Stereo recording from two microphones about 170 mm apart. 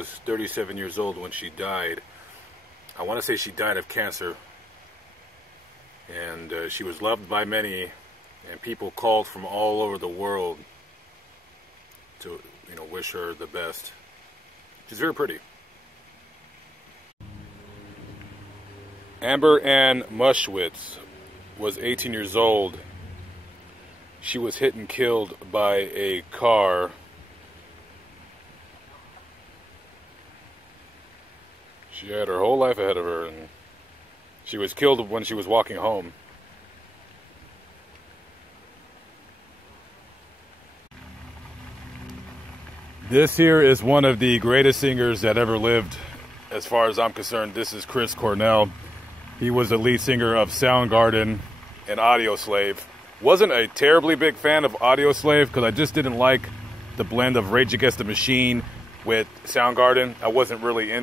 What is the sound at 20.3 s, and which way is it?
Speech, 5° right (ahead or behind).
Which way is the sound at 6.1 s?
10° right (ahead or behind).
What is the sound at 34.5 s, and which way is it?
Speech, 10° right (ahead or behind).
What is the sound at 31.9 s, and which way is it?
Speech, 10° right (ahead or behind).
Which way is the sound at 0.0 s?
10° right (ahead or behind).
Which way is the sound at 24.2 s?
10° right (ahead or behind).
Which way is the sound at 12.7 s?
15° right (ahead or behind).